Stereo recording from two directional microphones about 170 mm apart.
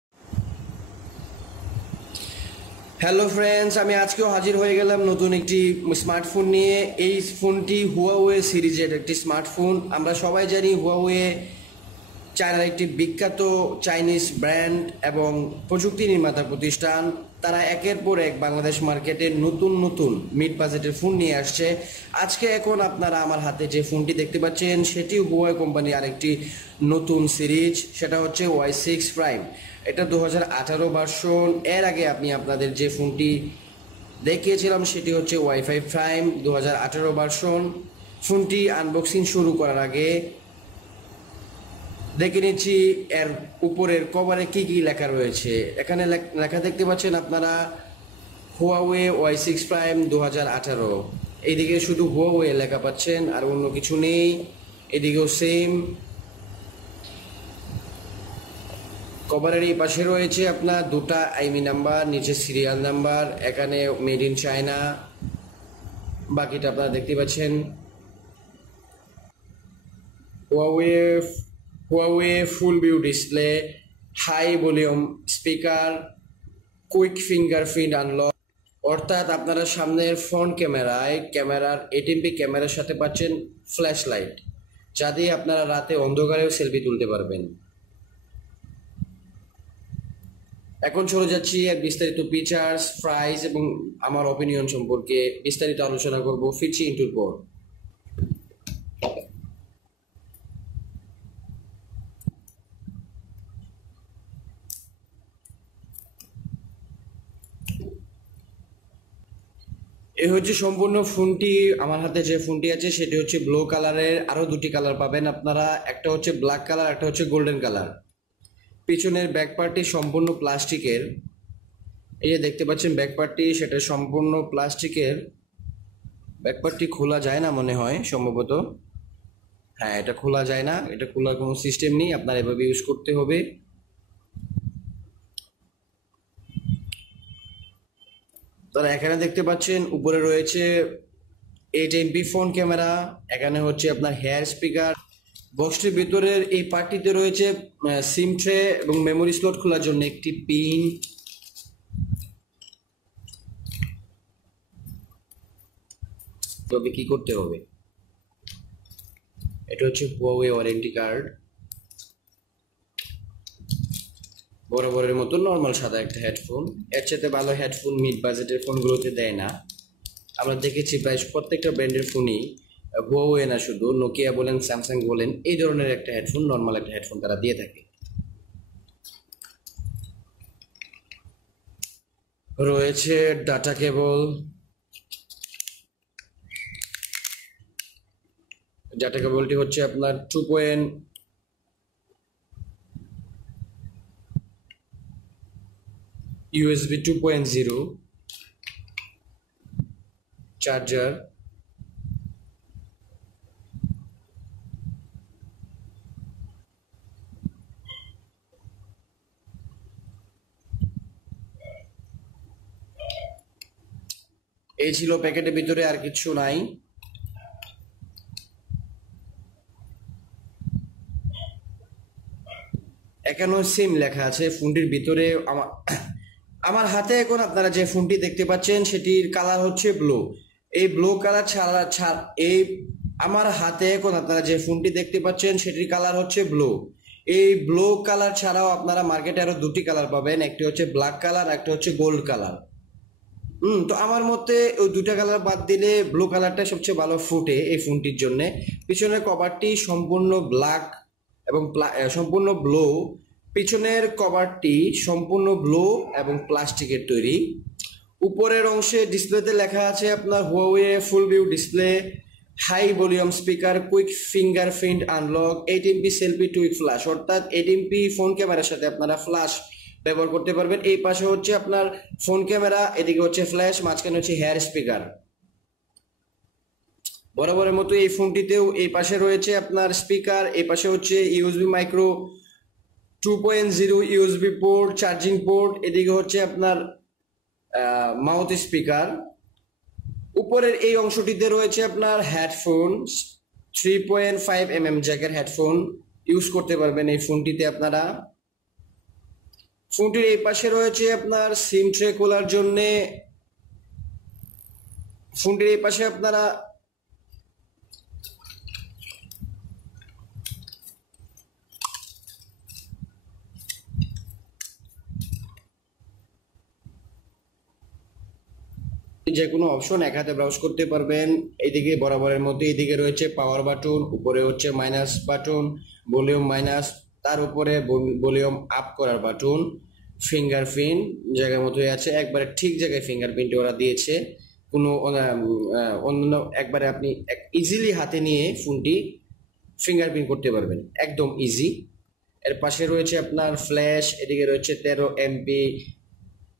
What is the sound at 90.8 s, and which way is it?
A man's voice, 65° right (ahead or behind).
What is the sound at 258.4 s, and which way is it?
A man's voice, 65° right (ahead or behind).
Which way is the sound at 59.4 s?
65° right (ahead or behind).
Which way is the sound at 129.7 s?
65° right (ahead or behind).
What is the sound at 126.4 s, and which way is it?
Speech, 65° right (ahead or behind).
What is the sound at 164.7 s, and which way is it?
Speech, 55° right (ahead or behind).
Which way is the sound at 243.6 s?
60° right (ahead or behind).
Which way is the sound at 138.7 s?
60° right (ahead or behind).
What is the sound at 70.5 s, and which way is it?
A man's voice, 65° right (ahead or behind).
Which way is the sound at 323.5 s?
60° right (ahead or behind).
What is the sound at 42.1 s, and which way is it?
Speech, 65° right (ahead or behind).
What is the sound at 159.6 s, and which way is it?
A man's voice, 65° right (ahead or behind).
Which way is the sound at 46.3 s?
65° right (ahead or behind).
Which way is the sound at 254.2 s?
70° right (ahead or behind).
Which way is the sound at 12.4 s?
70° right (ahead or behind).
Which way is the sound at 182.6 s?
60° right (ahead or behind).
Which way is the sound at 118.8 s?
65° right (ahead or behind).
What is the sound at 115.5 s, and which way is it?
Speech, 60° right (ahead or behind).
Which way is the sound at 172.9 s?
60° right (ahead or behind).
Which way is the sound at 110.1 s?
60° right (ahead or behind).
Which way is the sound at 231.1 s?
60° right (ahead or behind).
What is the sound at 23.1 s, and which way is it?
Speech, 65° right (ahead or behind).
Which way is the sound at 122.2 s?
65° right (ahead or behind).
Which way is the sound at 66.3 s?
60° right (ahead or behind).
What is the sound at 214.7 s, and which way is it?
A man's voice, 65° right (ahead or behind).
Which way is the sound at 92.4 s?
60° right (ahead or behind).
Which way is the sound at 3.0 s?
65° right (ahead or behind).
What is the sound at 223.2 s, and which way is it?
A man's voice, 60° right (ahead or behind).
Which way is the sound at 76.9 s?
60° right (ahead or behind).